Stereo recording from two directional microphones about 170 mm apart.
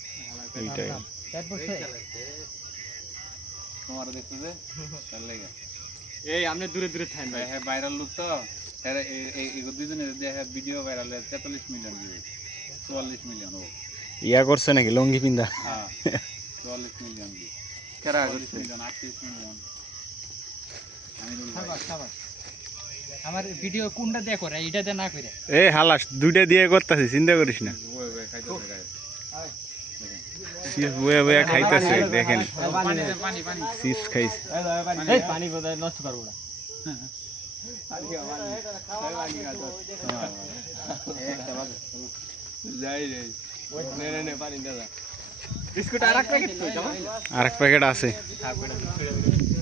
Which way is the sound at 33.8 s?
20° left (ahead or behind).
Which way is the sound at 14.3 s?
25° left (ahead or behind).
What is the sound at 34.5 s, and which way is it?
Speech, 10° right (ahead or behind).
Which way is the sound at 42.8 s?
5° right (ahead or behind).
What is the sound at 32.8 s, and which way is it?
Speech, 10° right (ahead or behind).